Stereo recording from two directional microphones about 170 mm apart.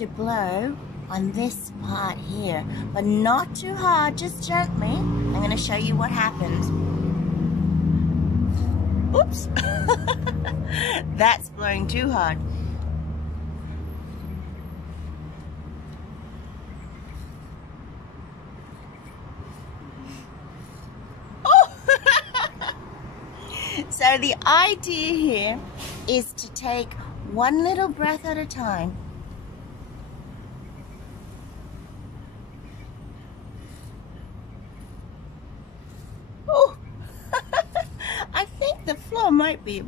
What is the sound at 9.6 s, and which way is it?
Speech, 30° left (ahead or behind).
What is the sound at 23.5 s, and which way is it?
A woman's voice, 20° left (ahead or behind).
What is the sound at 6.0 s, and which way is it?
A woman's voice, 45° left (ahead or behind).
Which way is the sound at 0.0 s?
20° left (ahead or behind).